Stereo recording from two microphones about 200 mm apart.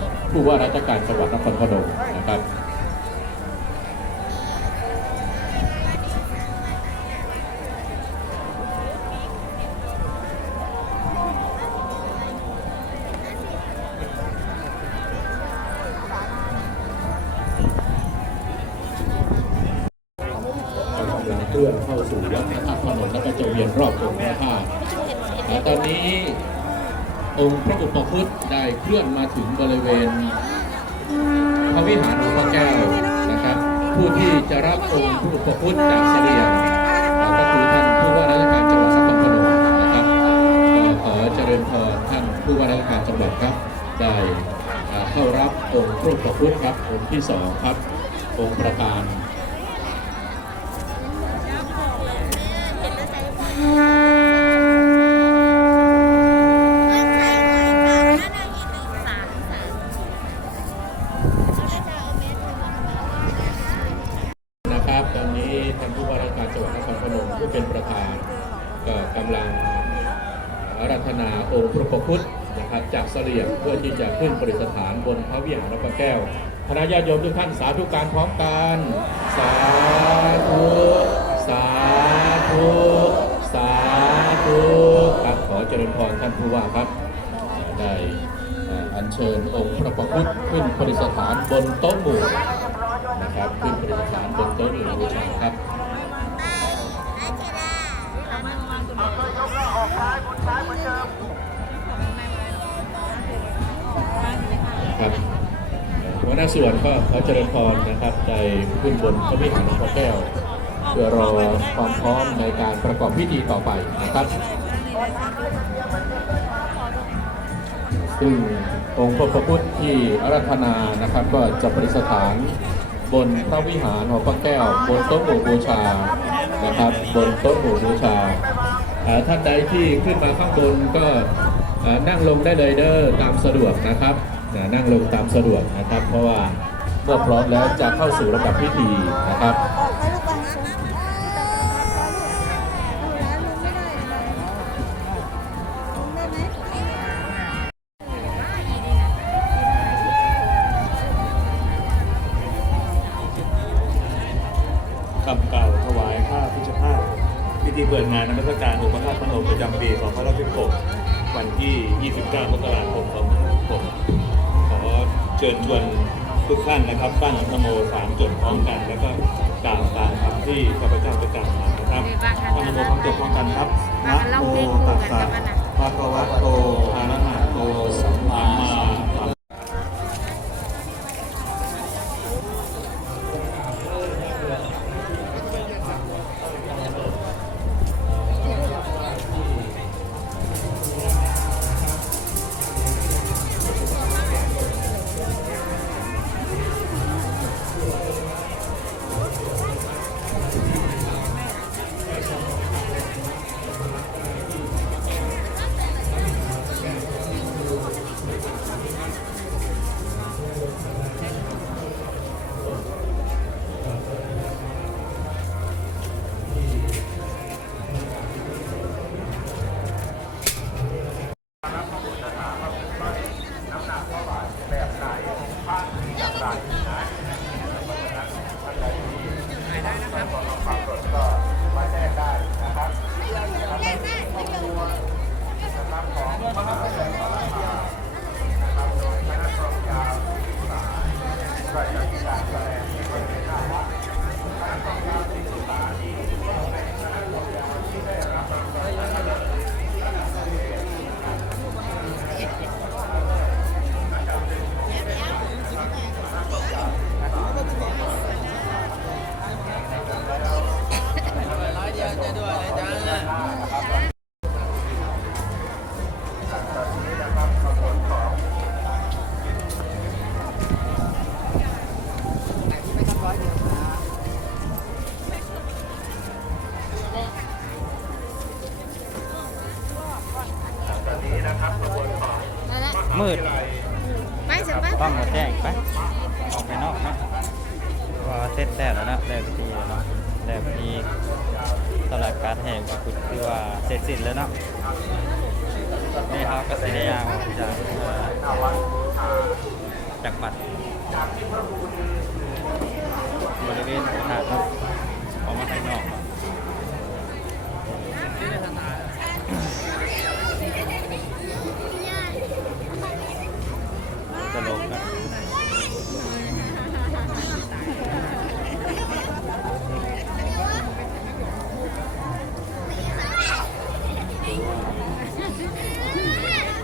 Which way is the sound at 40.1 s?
25° left (ahead or behind).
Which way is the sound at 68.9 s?
40° left (ahead or behind).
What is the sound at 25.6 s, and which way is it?
Speech, 50° left (ahead or behind).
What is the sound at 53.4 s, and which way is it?
Shofar, 60° left (ahead or behind).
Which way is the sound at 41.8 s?
60° left (ahead or behind).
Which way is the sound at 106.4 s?
40° left (ahead or behind).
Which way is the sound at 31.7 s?
60° left (ahead or behind).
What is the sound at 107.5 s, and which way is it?
Speech, 35° left (ahead or behind).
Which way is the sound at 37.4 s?
5° left (ahead or behind).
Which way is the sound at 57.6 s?
55° left (ahead or behind).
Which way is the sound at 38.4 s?
15° left (ahead or behind).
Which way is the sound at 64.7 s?
45° left (ahead or behind).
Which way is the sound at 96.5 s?
55° right (ahead or behind).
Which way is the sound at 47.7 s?
40° left (ahead or behind).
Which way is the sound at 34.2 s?
55° left (ahead or behind).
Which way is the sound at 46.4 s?
50° left (ahead or behind).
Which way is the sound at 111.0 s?
30° left (ahead or behind).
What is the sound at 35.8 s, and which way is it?
Speech, 10° left (ahead or behind).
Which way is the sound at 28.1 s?
55° left (ahead or behind).